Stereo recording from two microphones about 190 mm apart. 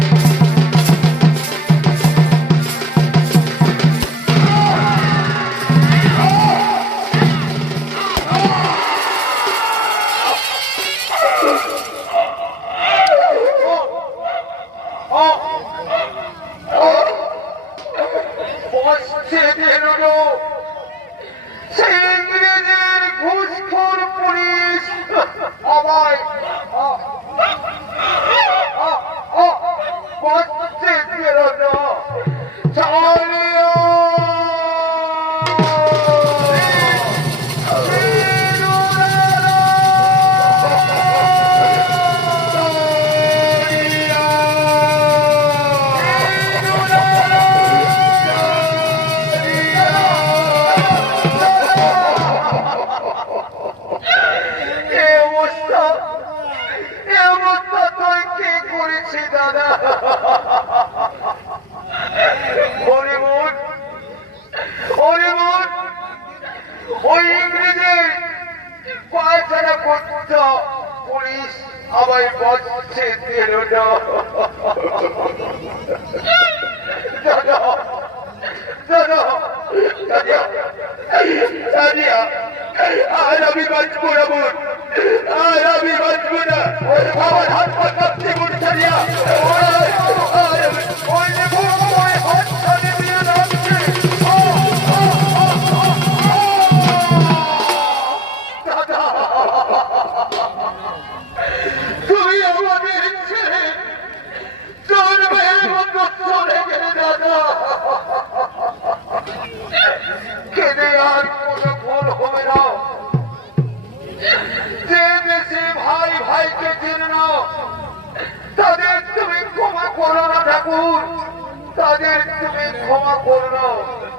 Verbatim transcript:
তাদের তুমি ক্ষমা করো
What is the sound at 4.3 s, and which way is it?
Music, 10° left (ahead or behind).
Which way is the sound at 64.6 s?
15° left (ahead or behind).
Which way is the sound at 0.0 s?
10° left (ahead or behind).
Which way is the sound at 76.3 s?
20° left (ahead or behind).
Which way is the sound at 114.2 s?
20° left (ahead or behind).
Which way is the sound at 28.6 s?
20° left (ahead or behind).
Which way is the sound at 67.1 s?
20° left (ahead or behind).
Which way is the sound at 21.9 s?
20° left (ahead or behind).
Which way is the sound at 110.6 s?
20° left (ahead or behind).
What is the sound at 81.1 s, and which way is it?
Speech, 15° left (ahead or behind).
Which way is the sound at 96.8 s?
20° left (ahead or behind).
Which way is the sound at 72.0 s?
20° left (ahead or behind).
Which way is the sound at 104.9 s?
30° left (ahead or behind).